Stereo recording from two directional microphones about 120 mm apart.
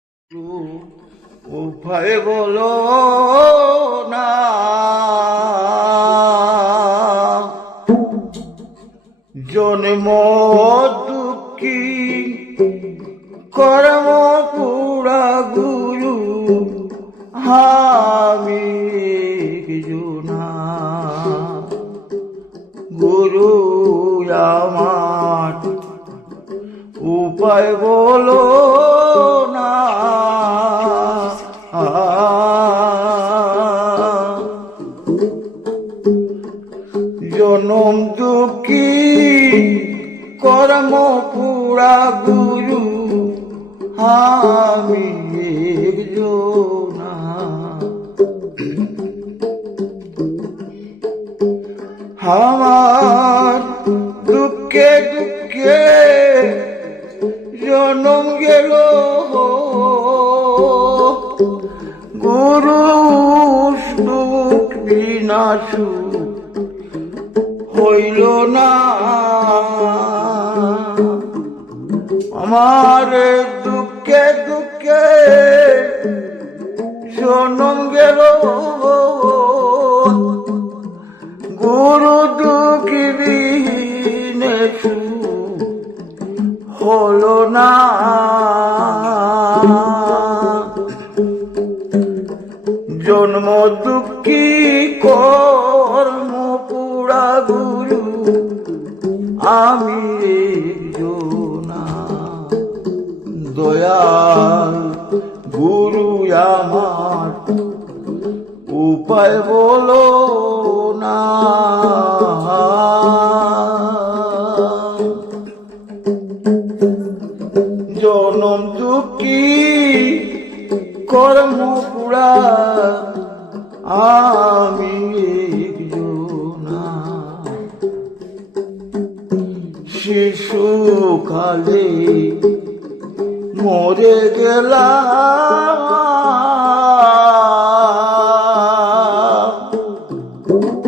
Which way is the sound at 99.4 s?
25° right (ahead or behind).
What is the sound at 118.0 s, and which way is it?
Music, 40° right (ahead or behind).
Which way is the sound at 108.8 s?
30° right (ahead or behind).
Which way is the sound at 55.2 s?
Centre (ahead or behind).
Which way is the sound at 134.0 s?
35° right (ahead or behind).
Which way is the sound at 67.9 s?
50° right (ahead or behind).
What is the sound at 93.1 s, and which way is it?
Mantra, 20° right (ahead or behind).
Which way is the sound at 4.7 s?
30° right (ahead or behind).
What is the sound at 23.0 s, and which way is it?
Music, 25° right (ahead or behind).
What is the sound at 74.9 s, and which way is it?
Music, centre (ahead or behind).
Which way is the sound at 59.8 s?
30° right (ahead or behind).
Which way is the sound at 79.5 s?
20° right (ahead or behind).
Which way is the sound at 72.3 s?
Centre (ahead or behind).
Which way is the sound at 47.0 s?
30° right (ahead or behind).